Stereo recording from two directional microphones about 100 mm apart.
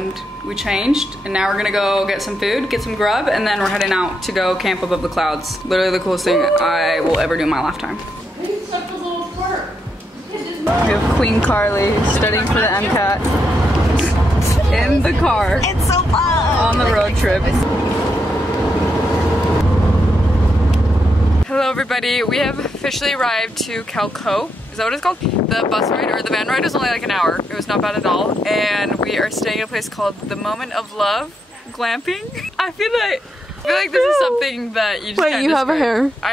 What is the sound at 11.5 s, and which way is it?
Speech, 25° left (ahead or behind).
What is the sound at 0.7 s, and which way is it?
Speech, 5° right (ahead or behind).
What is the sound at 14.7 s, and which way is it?
Speech, 5° left (ahead or behind).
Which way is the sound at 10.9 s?
10° left (ahead or behind).